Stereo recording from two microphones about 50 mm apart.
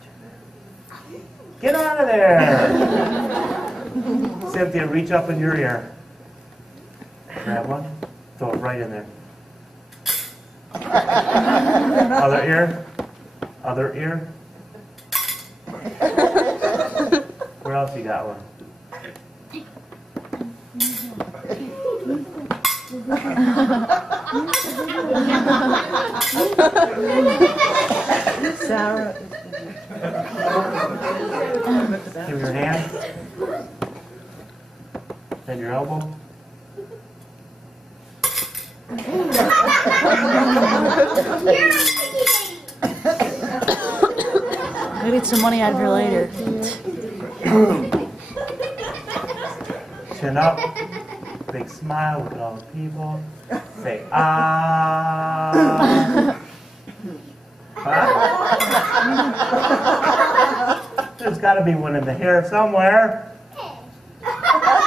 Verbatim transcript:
Get out of there! Cynthia, reach up in your ear. Grab one, throw it right in there. Other ear, other ear. Where else you got one? Sarah. Give your hand. Then your elbow. Maybe it's some money out of here later. Chin up. Big smile. Look at all the people. Say ah. Huh? There's got to be one in the hair somewhere.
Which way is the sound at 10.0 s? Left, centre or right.
Centre.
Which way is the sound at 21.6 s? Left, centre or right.
Centre.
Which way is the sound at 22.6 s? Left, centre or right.
Centre.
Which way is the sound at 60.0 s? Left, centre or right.
Centre.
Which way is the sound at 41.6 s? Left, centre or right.
Centre.